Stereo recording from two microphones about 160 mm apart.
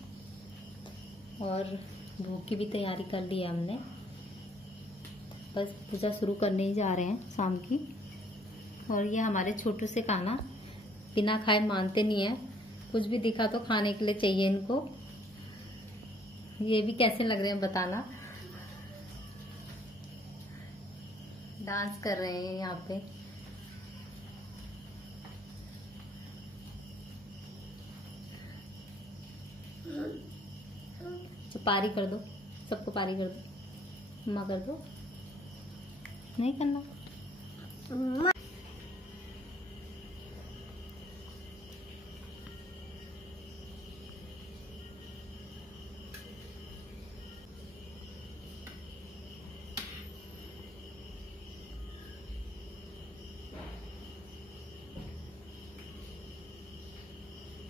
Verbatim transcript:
और भोग की भी तैयारी कर ली है हमने, बस पूजा शुरू करने ही जा रहे हैं शाम की। और ये हमारे छोटू से खाना बिना खाए मानते नहीं है, कुछ भी दिखा तो खाने के लिए चाहिए इनको। ये भी कैसे लग रहे हैं बताना। डांस कर रहे हैं यहाँ पे। तो पारी कर दो, सबको पारी कर दो, अम्मा कर दो। नहीं करना।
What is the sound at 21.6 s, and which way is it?
A woman's voice, 20° left (ahead or behind).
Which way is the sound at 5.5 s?
30° left (ahead or behind).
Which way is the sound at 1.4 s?
40° left (ahead or behind).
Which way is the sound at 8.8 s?
55° left (ahead or behind).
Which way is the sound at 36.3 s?
40° left (ahead or behind).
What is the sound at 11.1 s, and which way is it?
A woman's voice, 30° left (ahead or behind).